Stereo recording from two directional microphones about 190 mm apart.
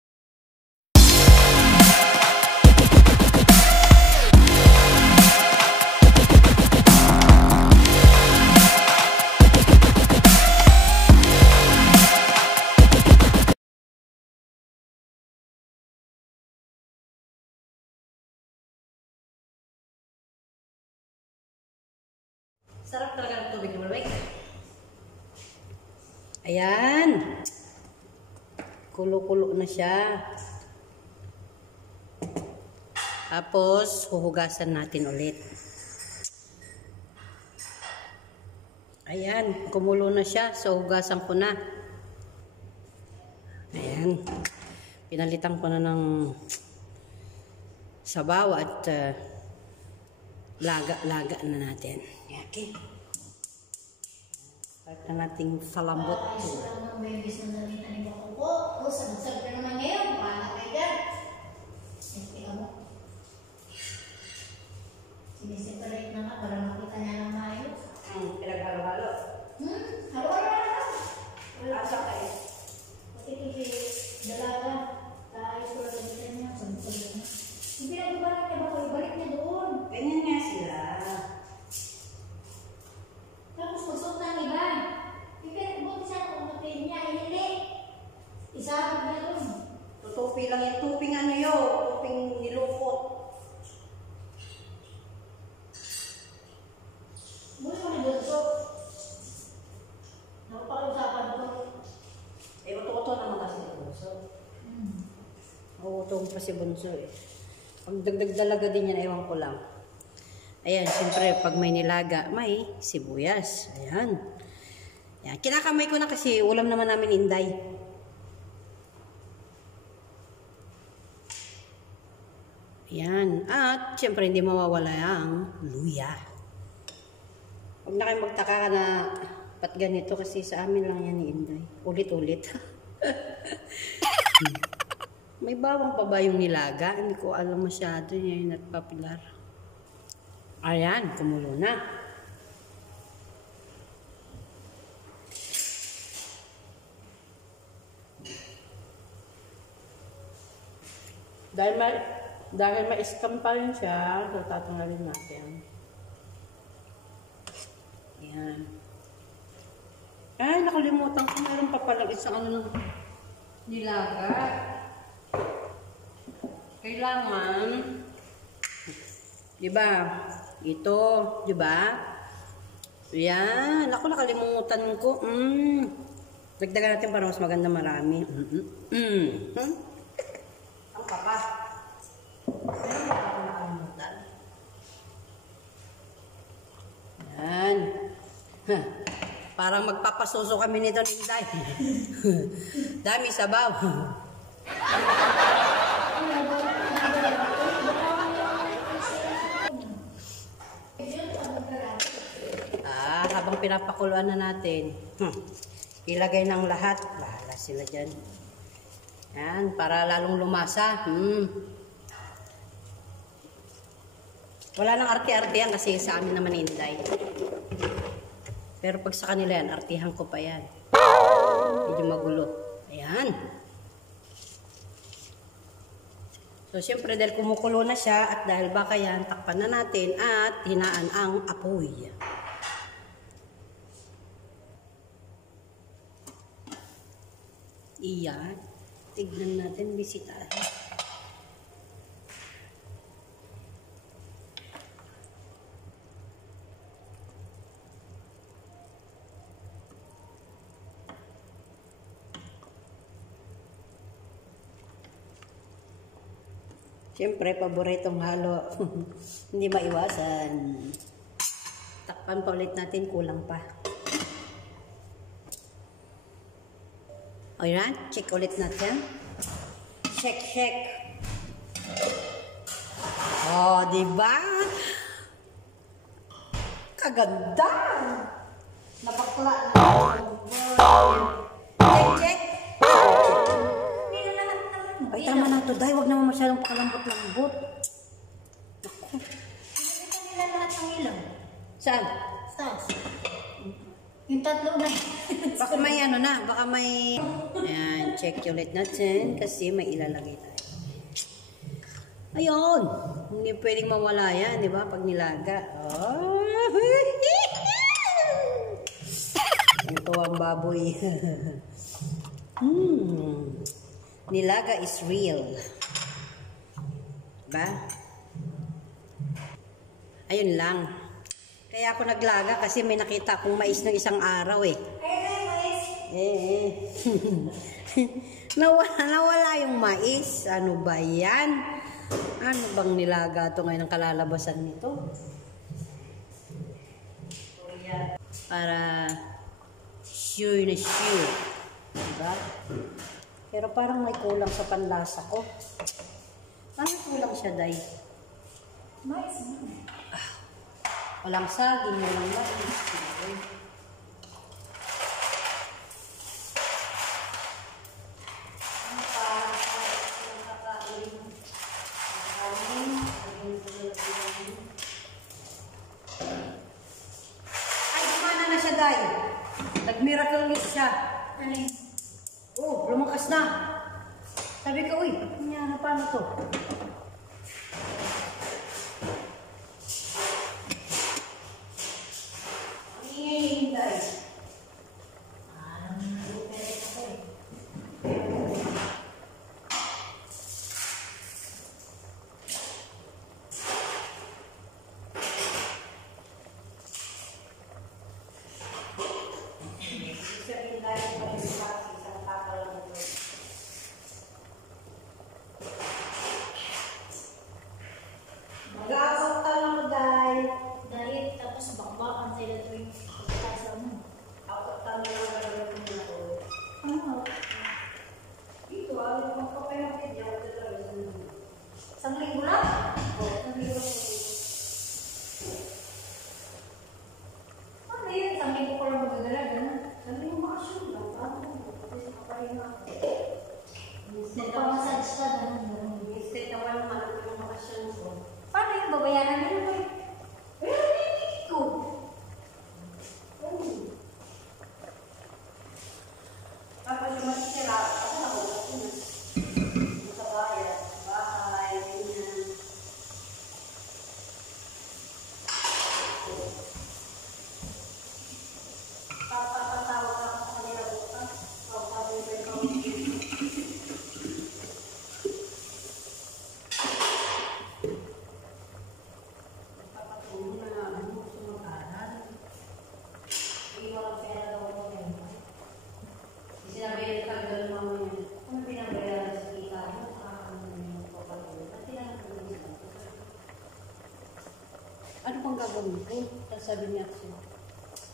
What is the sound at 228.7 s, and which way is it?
A woman's voice, 55° left (ahead or behind).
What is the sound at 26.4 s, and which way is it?
Speech, 50° left (ahead or behind).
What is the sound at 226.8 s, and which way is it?
A woman's voice, 55° left (ahead or behind).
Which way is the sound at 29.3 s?
40° left (ahead or behind).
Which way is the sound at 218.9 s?
55° left (ahead or behind).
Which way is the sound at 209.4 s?
55° left (ahead or behind).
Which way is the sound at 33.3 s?
60° left (ahead or behind).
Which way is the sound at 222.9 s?
50° left (ahead or behind).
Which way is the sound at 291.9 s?
45° left (ahead or behind).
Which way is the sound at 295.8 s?
45° left (ahead or behind).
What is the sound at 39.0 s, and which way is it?
A man's voice, 60° left (ahead or behind).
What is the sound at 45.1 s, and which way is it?
A man's voice, 55° left (ahead or behind).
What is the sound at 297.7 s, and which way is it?
A woman's voice, 60° left (ahead or behind).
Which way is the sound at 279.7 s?
Centre (ahead or behind).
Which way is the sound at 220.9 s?
Centre (ahead or behind).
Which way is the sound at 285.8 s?
15° left (ahead or behind).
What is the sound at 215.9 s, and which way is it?
A woman's voice, 55° left (ahead or behind).